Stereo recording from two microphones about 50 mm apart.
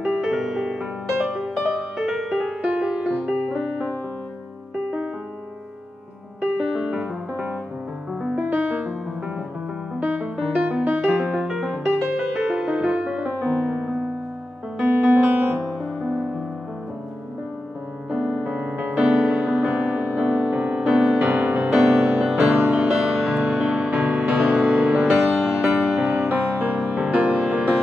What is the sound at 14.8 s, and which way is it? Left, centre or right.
Music, right.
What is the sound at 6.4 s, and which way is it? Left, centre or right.
Music, centre.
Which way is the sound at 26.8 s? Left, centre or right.
Right.